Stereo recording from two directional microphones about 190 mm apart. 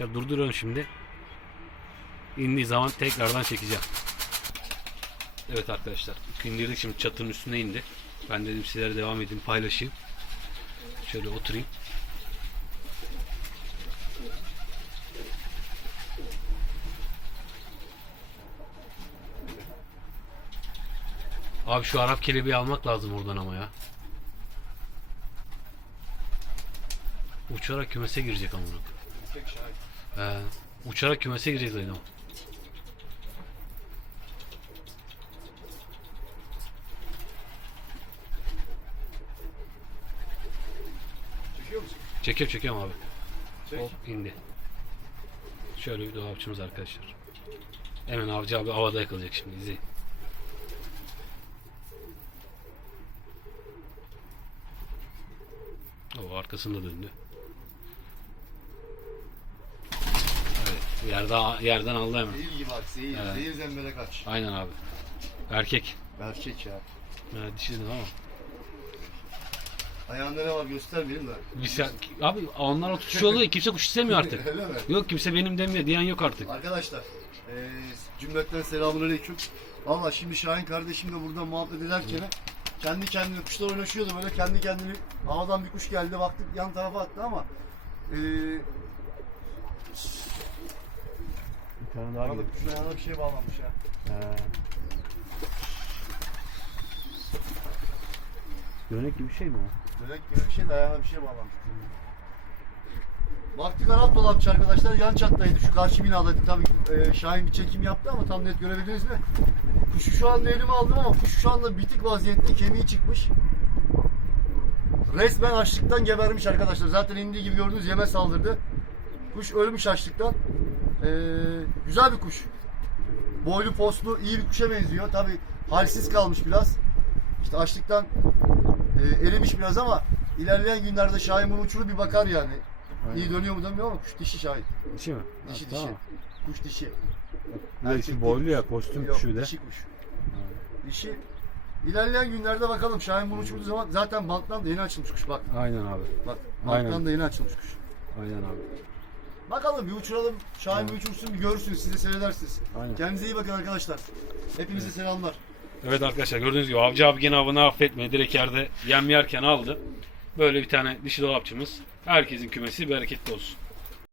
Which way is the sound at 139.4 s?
20° right (ahead or behind).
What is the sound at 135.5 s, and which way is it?
Speech, 25° right (ahead or behind).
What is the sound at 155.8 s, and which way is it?
A man's voice, 15° left (ahead or behind).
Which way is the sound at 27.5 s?
Centre (ahead or behind).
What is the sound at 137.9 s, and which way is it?
Speech, centre (ahead or behind).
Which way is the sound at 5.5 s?
10° left (ahead or behind).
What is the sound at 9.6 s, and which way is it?
A man's voice, 5° right (ahead or behind).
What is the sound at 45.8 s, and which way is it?
Speech, 5° left (ahead or behind).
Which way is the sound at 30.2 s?
5° left (ahead or behind).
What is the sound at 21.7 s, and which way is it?
A man's voice, 5° left (ahead or behind).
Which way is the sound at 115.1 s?
10° right (ahead or behind).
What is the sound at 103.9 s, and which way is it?
Speech, 10° right (ahead or behind).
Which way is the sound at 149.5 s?
10° right (ahead or behind).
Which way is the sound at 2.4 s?
5° left (ahead or behind).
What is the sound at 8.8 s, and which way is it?
Speech, 15° left (ahead or behind).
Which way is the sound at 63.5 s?
5° right (ahead or behind).